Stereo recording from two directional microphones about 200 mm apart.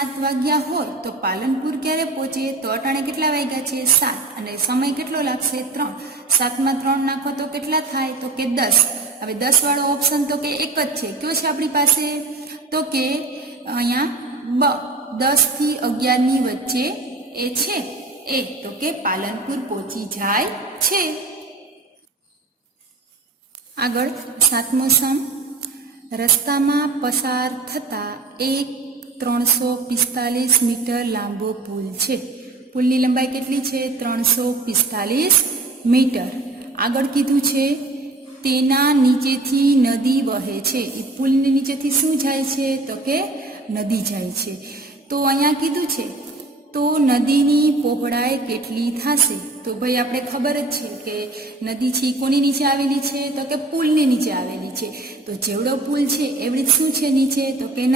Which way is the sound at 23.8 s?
50° right (ahead or behind).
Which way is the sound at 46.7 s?
50° right (ahead or behind).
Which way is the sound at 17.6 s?
50° right (ahead or behind).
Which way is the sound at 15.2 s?
50° right (ahead or behind).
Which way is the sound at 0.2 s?
50° right (ahead or behind).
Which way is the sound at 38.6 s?
50° right (ahead or behind).